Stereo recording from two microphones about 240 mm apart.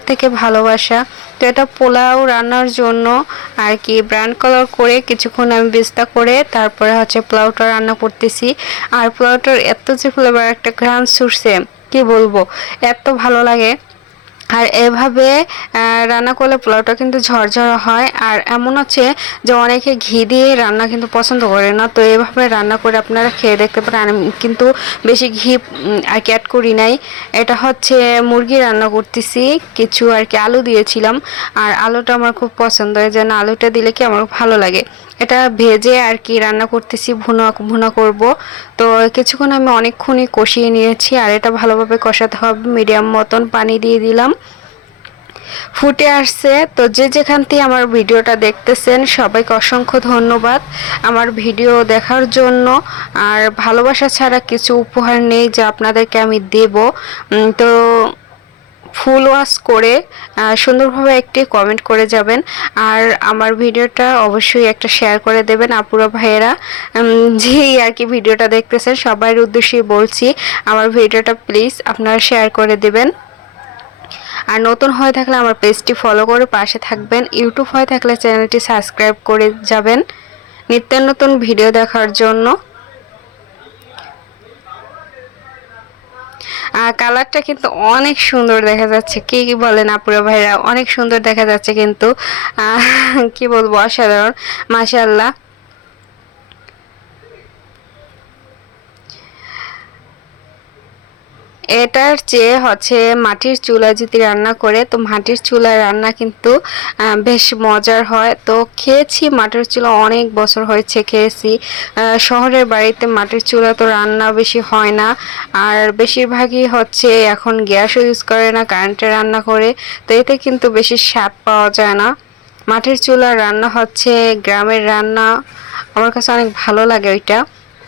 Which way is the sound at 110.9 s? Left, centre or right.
Centre.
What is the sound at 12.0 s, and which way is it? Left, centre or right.
Speech, left.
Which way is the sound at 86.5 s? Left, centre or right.
Centre.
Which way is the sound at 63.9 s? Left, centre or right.
Centre.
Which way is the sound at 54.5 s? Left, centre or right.
Left.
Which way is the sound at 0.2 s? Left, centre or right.
Centre.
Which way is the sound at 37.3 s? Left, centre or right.
Left.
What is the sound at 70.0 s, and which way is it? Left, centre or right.
Speech, centre.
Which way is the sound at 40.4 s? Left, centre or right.
Centre.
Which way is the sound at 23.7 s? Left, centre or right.
Centre.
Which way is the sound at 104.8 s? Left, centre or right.
Left.